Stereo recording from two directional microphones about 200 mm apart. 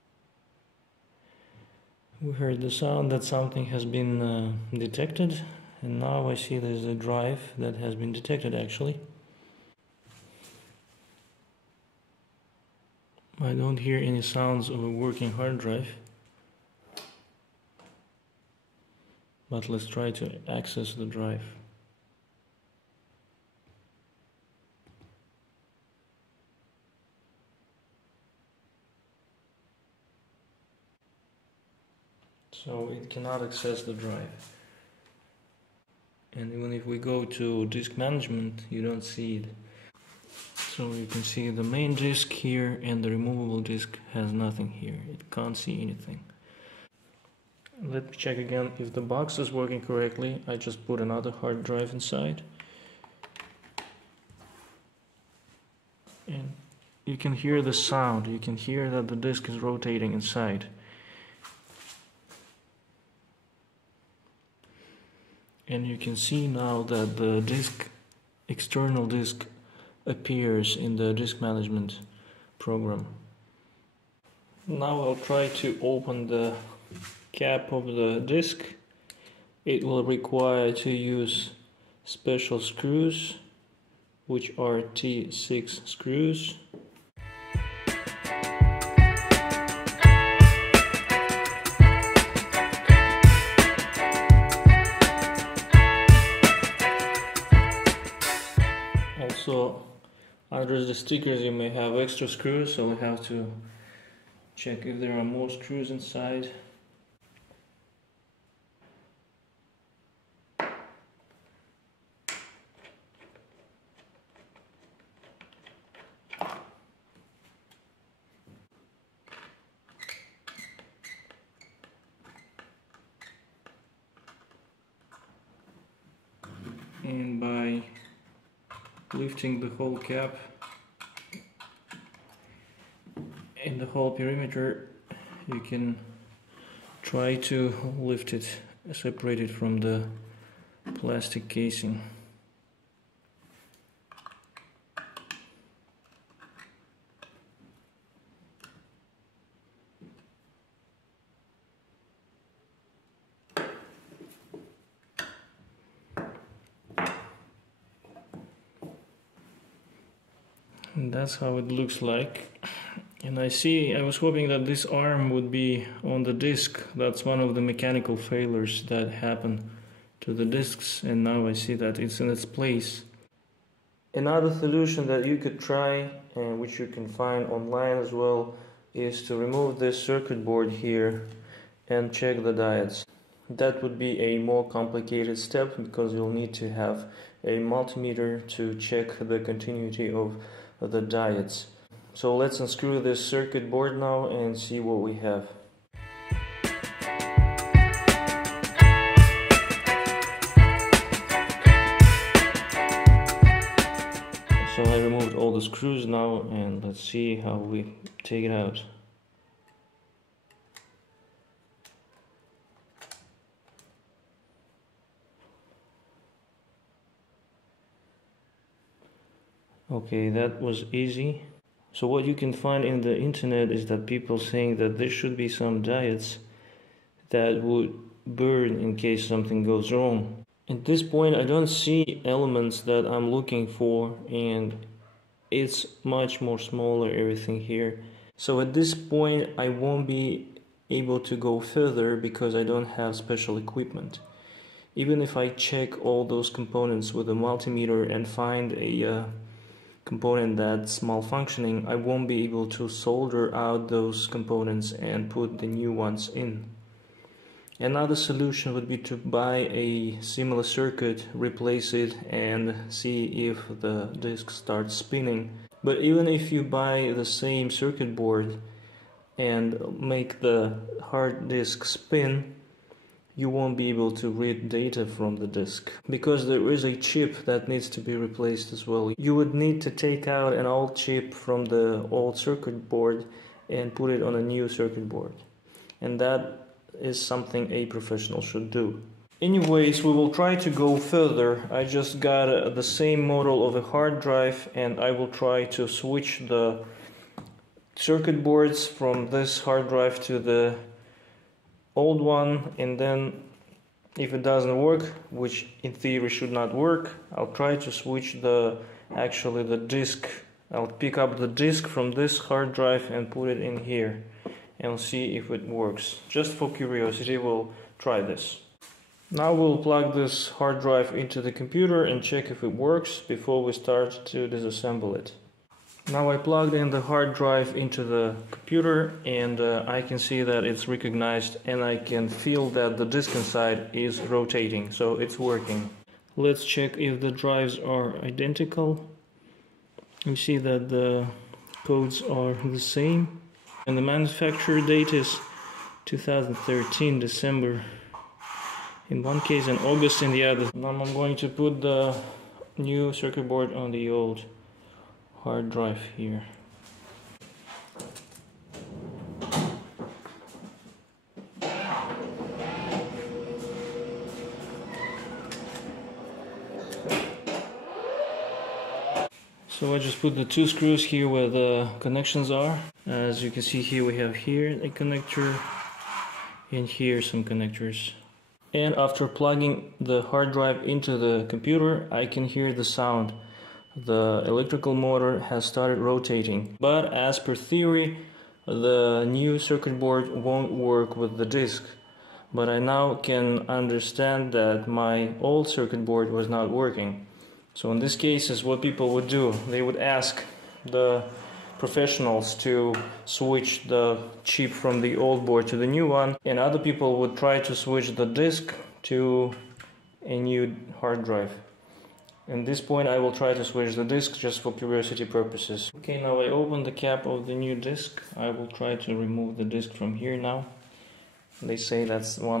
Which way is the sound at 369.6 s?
40° left (ahead or behind).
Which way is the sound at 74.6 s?
25° left (ahead or behind).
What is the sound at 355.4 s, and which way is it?
Speech, 25° left (ahead or behind).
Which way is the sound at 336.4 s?
35° left (ahead or behind).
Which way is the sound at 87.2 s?
Centre (ahead or behind).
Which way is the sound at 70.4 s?
30° left (ahead or behind).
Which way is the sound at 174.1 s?
15° left (ahead or behind).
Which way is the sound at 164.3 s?
45° left (ahead or behind).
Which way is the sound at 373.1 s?
45° left (ahead or behind).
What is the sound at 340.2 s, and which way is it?
Speech, 40° left (ahead or behind).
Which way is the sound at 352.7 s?
25° left (ahead or behind).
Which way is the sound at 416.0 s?
45° left (ahead or behind).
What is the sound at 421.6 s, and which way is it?
Speech, 20° left (ahead or behind).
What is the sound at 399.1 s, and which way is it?
Speech, 25° left (ahead or behind).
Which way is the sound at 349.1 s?
35° left (ahead or behind).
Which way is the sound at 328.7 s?
5° left (ahead or behind).